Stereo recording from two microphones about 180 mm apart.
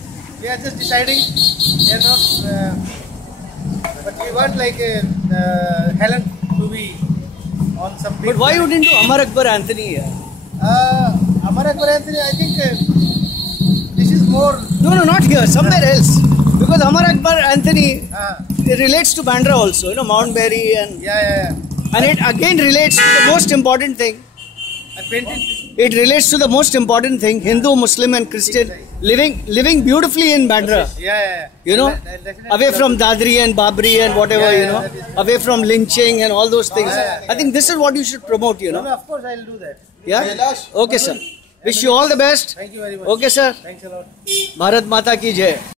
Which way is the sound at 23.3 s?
20° left (ahead or behind).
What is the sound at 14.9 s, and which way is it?
Speech, 20° left (ahead or behind).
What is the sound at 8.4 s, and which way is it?
Speech, 15° left (ahead or behind).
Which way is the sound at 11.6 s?
20° right (ahead or behind).